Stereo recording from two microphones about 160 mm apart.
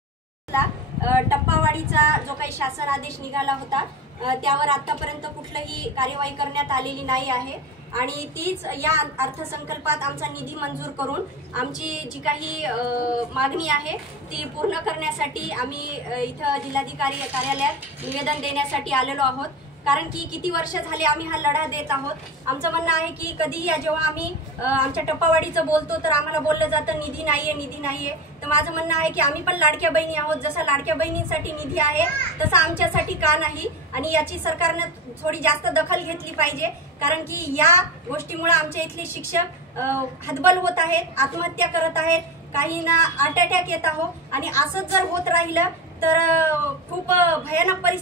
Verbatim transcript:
टप्पावाढीचा जो काही शासन आदेश निघाला होता त्यावर आतापर्यंत कुठलीही कार्यवाही करण्यात आलेली नाही आहे आणि तीच या अर्थसंकल्पात आमचा निधी मंजूर करून आमची जी काही मागणी आहे ती पूर्ण करण्यासाठी आम्ही इथं जिल्हाधिकारी कार्यालयात निवेदन देण्यासाठी आलेलो आहोत। कारण की किती वर्ष झाले आम्ही हा लढा देत आहोत। आमचं म्हणणं आहे की कधी जेव्हा आम्ही आमच्या टप्पावाढीचं बोलतो तर आम्हाला बोललं जातं निधी नाहीये निधी नाहीये। तर माझं म्हणणं आहे की आम्ही पण लाडक्या बहिणी आहोत, जसा लाडक्या बहिणींसाठी निधी आहे तसा आमच्यासाठी का नाही आणि याची सरकारने थोडी जास्त दखल घेतली पाहिजे। कारण की या गोष्टीमुळे आमच्या इथले शिक्षक हतबल होत आहेत, आत्महत्या करत आहेत, काहींना हार्ट अटॅक येत आहे आणि असंच जर होत राहिलं तर खूप भयानक परिस्थिती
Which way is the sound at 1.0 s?
15° right (ahead or behind).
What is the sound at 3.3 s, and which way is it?
A woman's voice, 30° right (ahead or behind).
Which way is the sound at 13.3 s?
5° right (ahead or behind).